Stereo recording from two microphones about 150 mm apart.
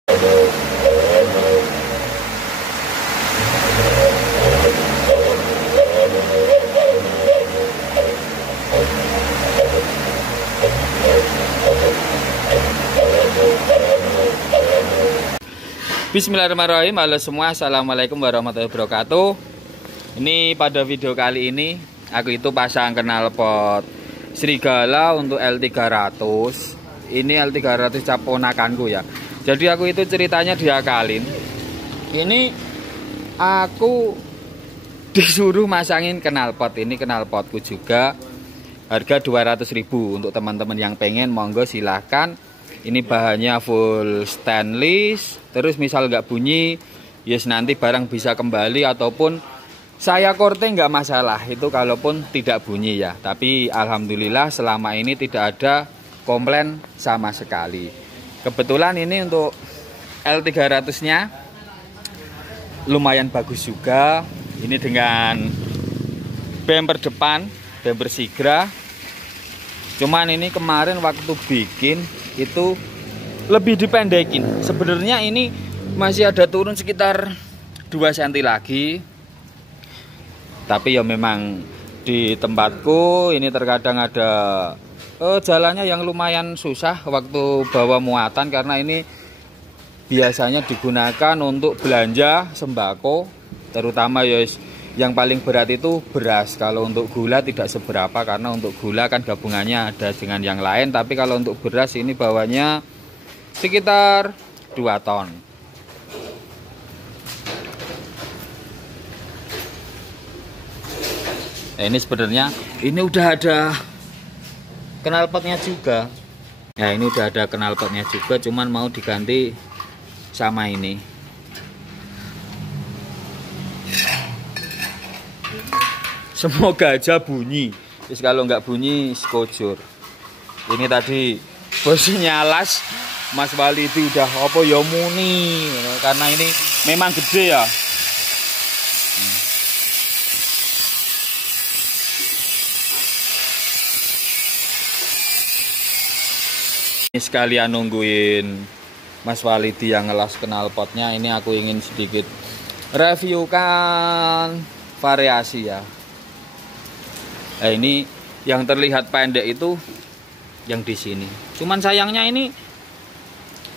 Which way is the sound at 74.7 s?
5° left (ahead or behind).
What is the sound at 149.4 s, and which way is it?
A man's voice, 20° right (ahead or behind).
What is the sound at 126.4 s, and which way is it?
Speech, 10° right (ahead or behind).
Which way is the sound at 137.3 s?
Centre (ahead or behind).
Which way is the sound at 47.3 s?
5° right (ahead or behind).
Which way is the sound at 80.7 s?
5° right (ahead or behind).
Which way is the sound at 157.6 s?
10° right (ahead or behind).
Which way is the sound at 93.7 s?
15° right (ahead or behind).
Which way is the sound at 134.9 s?
Centre (ahead or behind).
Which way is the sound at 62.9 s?
20° right (ahead or behind).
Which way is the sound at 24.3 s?
5° right (ahead or behind).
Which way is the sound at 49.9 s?
15° right (ahead or behind).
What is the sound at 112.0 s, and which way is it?
Speech, 5° right (ahead or behind).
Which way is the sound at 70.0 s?
10° right (ahead or behind).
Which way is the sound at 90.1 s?
25° right (ahead or behind).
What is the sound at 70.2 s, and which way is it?
Speech, 10° right (ahead or behind).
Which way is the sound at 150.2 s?
35° right (ahead or behind).